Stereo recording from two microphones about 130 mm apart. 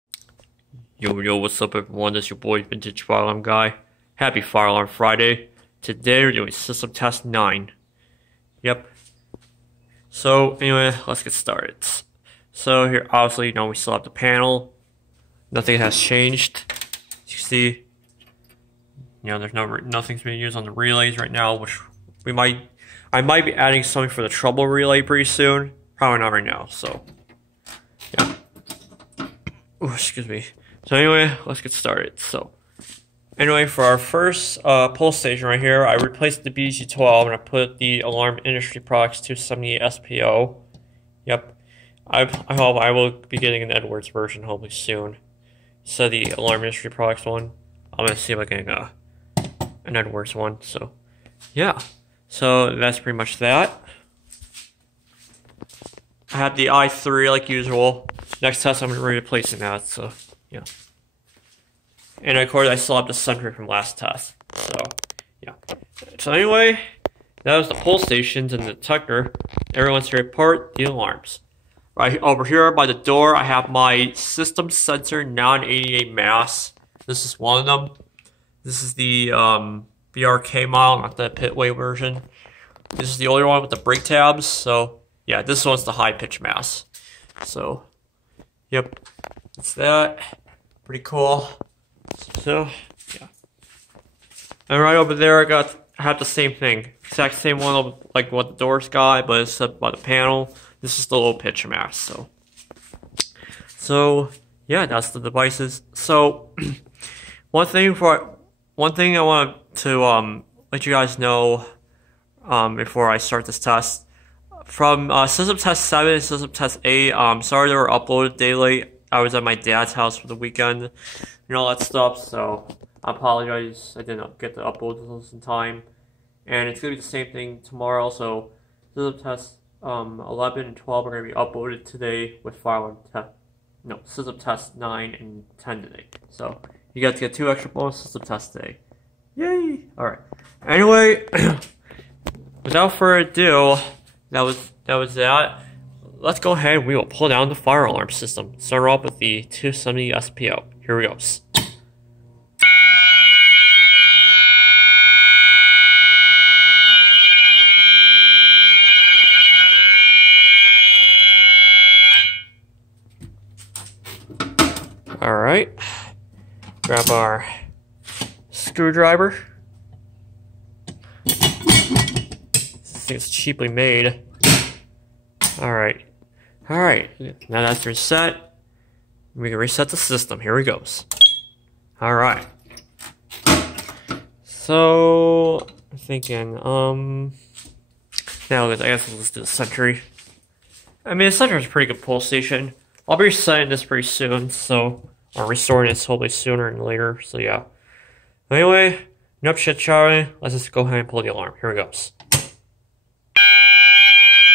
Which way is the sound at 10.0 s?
20° left (ahead or behind).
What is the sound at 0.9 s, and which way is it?
Speech, 10° left (ahead or behind).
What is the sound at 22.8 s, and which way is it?
Speech, 20° left (ahead or behind).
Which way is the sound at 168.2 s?
25° left (ahead or behind).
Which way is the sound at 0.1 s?
15° left (ahead or behind).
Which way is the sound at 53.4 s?
5° right (ahead or behind).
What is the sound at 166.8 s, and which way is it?
Speech, 5° left (ahead or behind).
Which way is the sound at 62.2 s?
Centre (ahead or behind).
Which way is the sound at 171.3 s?
20° left (ahead or behind).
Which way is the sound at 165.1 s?
30° left (ahead or behind).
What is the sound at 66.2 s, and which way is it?
Speech, 5° left (ahead or behind).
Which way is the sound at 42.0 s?
5° left (ahead or behind).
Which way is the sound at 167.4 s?
15° left (ahead or behind).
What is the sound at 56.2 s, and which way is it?
Speech, 5° left (ahead or behind).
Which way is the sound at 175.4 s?
20° left (ahead or behind).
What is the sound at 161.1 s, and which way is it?
Fire alarm, 45° left (ahead or behind).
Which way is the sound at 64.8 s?
30° left (ahead or behind).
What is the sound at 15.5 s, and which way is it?
Speech, 25° left (ahead or behind).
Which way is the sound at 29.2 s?
20° left (ahead or behind).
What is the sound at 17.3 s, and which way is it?
Speech, 20° left (ahead or behind).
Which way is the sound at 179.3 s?
20° left (ahead or behind).